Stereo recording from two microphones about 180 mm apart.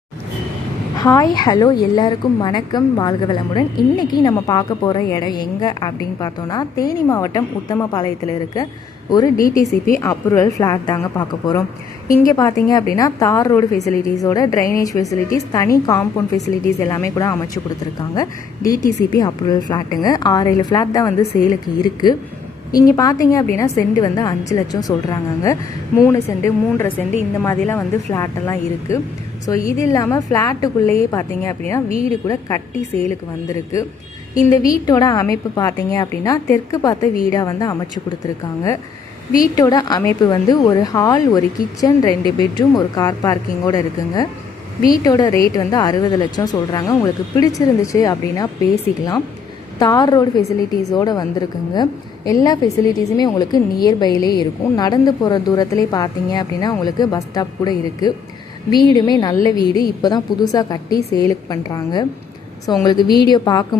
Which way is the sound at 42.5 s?
20° left (ahead or behind).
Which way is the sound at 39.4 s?
20° left (ahead or behind).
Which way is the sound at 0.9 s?
20° left (ahead or behind).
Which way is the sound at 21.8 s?
25° left (ahead or behind).